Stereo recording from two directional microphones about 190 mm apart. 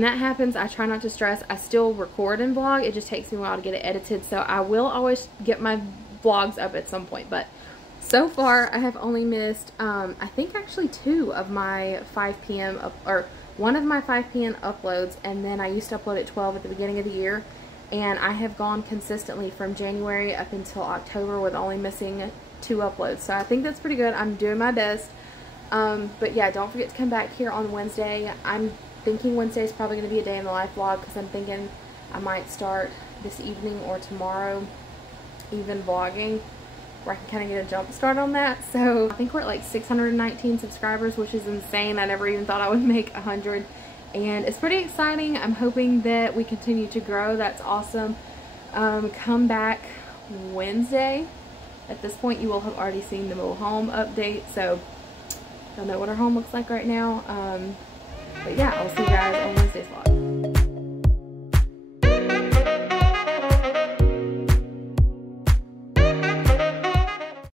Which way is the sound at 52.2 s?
10° left (ahead or behind).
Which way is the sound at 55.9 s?
10° left (ahead or behind).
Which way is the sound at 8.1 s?
20° left (ahead or behind).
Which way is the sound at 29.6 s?
15° left (ahead or behind).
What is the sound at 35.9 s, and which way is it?
A woman's voice, 15° left (ahead or behind).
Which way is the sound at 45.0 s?
10° left (ahead or behind).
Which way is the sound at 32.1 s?
15° left (ahead or behind).